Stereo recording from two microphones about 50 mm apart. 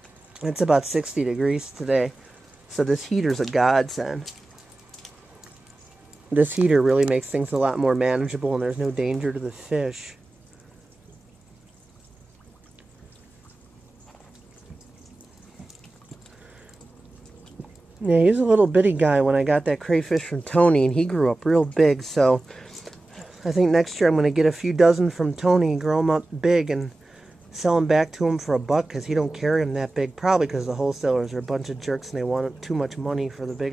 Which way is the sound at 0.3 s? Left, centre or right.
Centre.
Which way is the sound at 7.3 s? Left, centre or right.
Right.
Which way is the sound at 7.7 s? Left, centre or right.
Centre.